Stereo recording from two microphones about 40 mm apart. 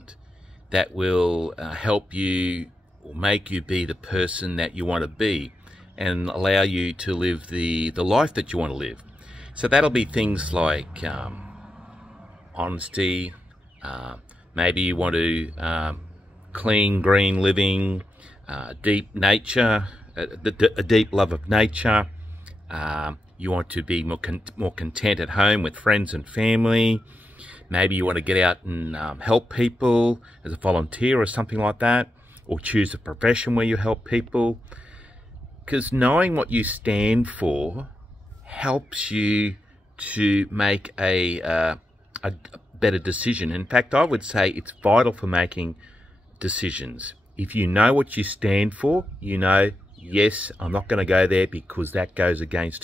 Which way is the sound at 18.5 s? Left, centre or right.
Right.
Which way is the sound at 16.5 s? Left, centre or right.
Right.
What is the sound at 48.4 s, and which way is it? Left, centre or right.
Speech, right.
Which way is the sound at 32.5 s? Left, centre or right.
Right.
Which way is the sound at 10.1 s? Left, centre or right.
Right.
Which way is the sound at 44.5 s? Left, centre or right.
Right.